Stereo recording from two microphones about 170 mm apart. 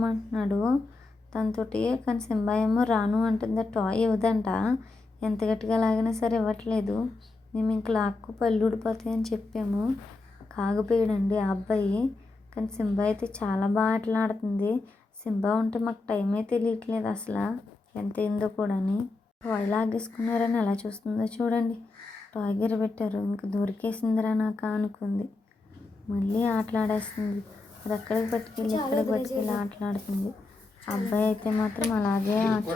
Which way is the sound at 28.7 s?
25° left (ahead or behind).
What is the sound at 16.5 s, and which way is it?
A woman's voice, 5° left (ahead or behind).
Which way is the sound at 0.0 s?
Centre (ahead or behind).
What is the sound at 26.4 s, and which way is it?
A woman's voice, 10° left (ahead or behind).